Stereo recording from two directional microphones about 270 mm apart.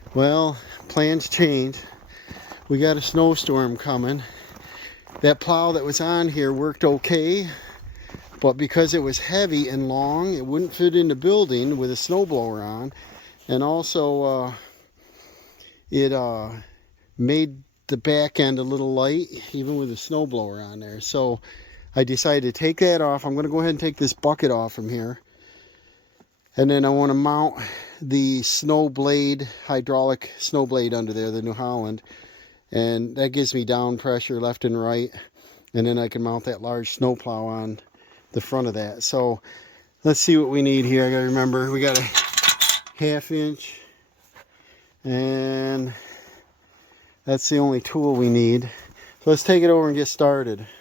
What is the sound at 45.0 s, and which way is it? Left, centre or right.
Speech, centre.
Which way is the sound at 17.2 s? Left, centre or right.
Centre.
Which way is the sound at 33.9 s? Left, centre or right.
Centre.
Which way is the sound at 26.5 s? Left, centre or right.
Centre.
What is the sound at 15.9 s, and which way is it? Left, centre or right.
Speech, centre.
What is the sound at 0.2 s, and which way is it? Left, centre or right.
Speech, centre.